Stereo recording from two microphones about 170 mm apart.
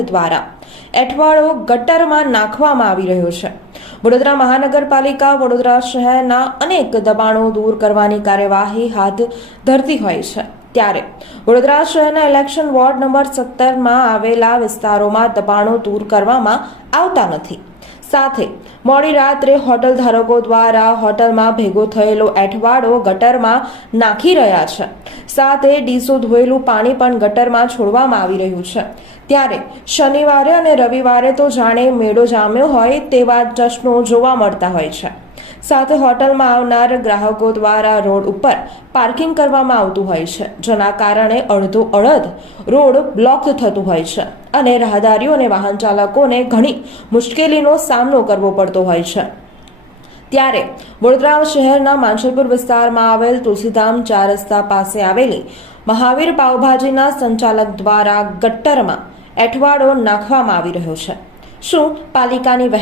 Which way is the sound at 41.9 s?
35° left (ahead or behind).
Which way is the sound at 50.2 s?
35° left (ahead or behind).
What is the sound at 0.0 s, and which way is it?
A woman's voice, 35° left (ahead or behind).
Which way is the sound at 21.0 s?
35° left (ahead or behind).